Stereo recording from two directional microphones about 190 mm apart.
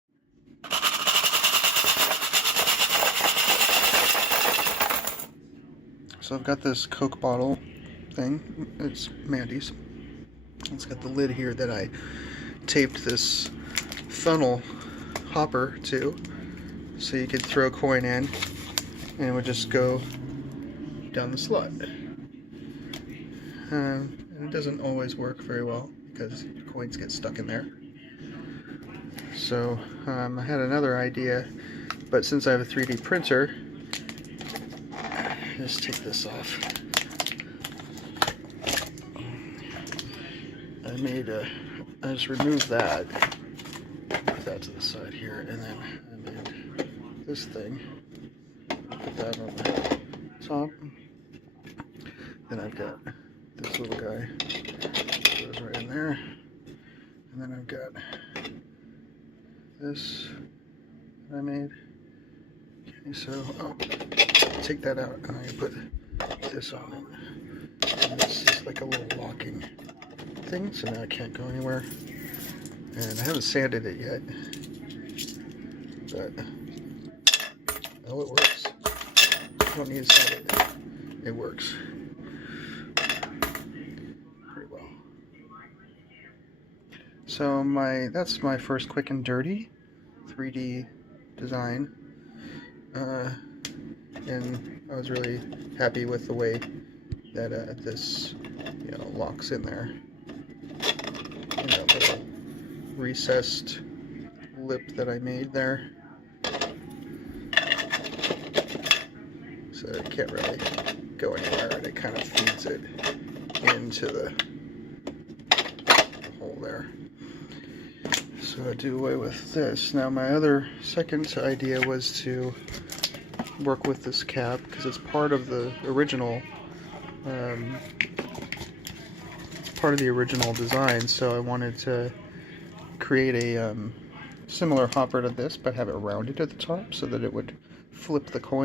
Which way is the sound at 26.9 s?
55° left (ahead or behind).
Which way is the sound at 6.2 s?
5° right (ahead or behind).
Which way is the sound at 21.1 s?
45° left (ahead or behind).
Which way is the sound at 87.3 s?
Centre (ahead or behind).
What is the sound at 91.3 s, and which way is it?
A man's voice, 15° left (ahead or behind).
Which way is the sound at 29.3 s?
5° left (ahead or behind).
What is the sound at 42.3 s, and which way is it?
Speech, 10° left (ahead or behind).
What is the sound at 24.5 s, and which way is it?
Speech, 50° left (ahead or behind).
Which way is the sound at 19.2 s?
Centre (ahead or behind).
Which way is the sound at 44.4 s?
Centre (ahead or behind).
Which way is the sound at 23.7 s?
10° left (ahead or behind).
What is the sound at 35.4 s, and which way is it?
Speech, 5° left (ahead or behind).